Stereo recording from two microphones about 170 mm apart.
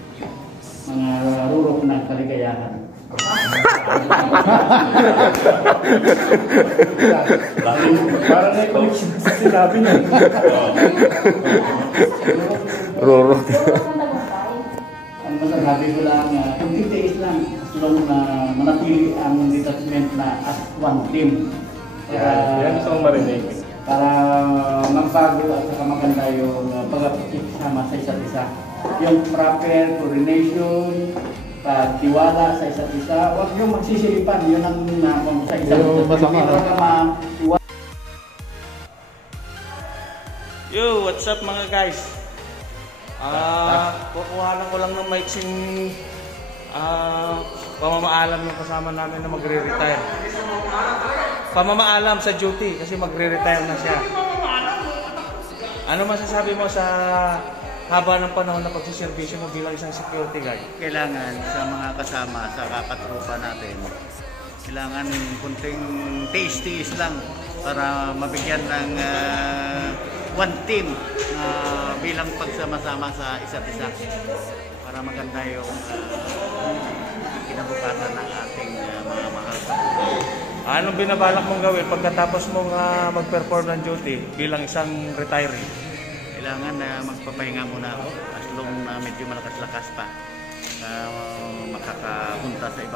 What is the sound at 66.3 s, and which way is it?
Speech, centre (ahead or behind).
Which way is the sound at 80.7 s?
10° left (ahead or behind).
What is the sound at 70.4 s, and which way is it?
A man's voice, centre (ahead or behind).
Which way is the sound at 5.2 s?
10° right (ahead or behind).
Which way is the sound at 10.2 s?
10° right (ahead or behind).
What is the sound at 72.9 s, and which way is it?
A man's voice, centre (ahead or behind).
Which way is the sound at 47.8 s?
20° left (ahead or behind).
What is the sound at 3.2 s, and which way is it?
Dog, centre (ahead or behind).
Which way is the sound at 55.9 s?
25° left (ahead or behind).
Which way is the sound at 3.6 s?
15° right (ahead or behind).